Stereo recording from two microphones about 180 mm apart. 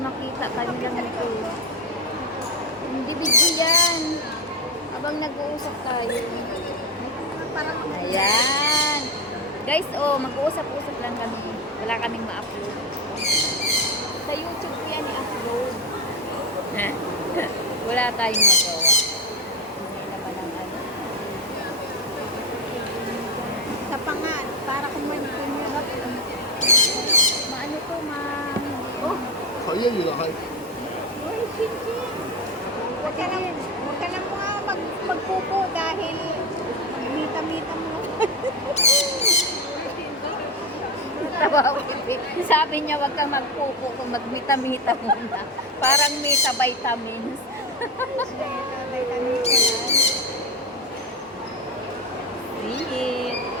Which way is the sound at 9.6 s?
10° left (ahead or behind).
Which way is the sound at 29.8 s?
30° left (ahead or behind).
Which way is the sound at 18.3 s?
40° left (ahead or behind).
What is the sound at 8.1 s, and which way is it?
Moo, 20° left (ahead or behind).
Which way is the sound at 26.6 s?
40° left (ahead or behind).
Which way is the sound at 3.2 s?
45° left (ahead or behind).